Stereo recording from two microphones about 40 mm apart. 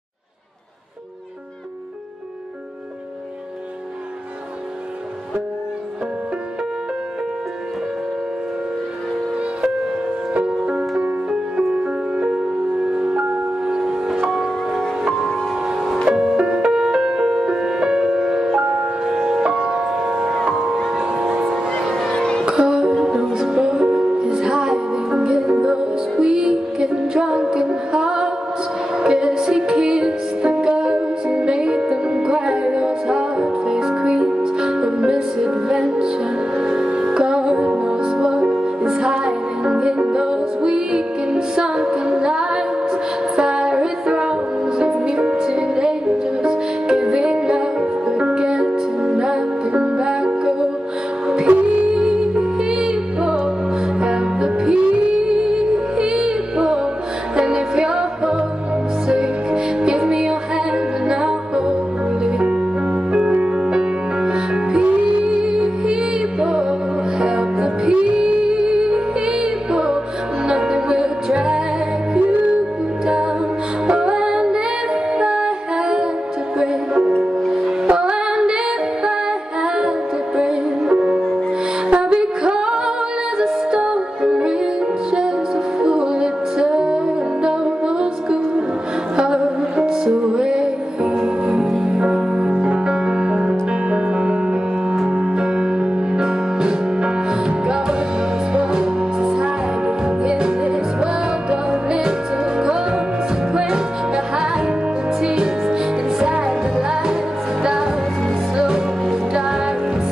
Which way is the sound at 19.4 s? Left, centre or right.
Right.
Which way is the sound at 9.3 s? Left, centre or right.
Right.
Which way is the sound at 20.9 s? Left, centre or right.
Right.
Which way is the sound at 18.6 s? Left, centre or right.
Right.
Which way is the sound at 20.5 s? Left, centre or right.
Centre.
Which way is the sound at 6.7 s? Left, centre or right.
Centre.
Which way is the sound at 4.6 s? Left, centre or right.
Right.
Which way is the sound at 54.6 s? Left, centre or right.
Right.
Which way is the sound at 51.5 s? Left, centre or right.
Right.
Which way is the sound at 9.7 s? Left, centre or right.
Centre.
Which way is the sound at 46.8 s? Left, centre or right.
Right.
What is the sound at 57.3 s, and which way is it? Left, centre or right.
Music, right.